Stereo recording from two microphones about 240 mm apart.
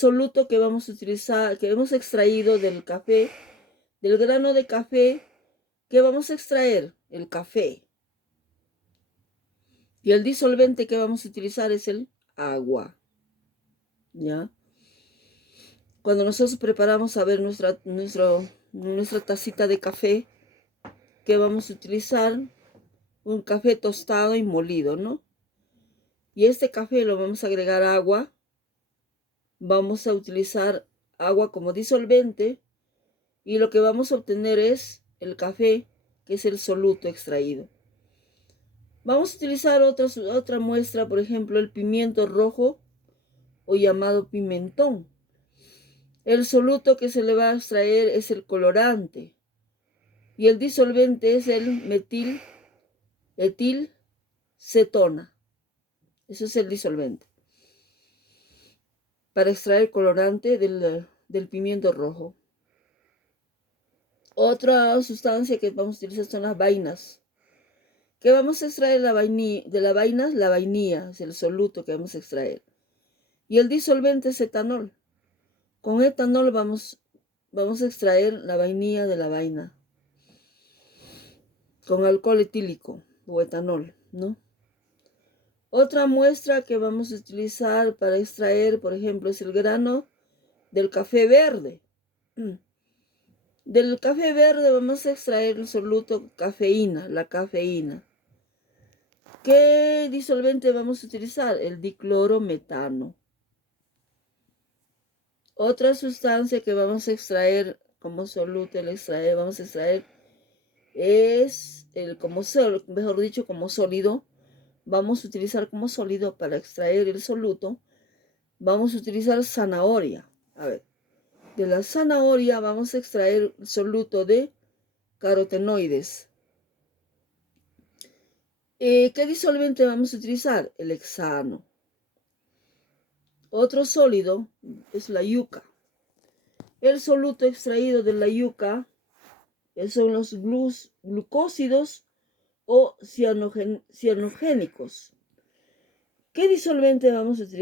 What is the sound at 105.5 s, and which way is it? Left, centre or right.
Speech, left.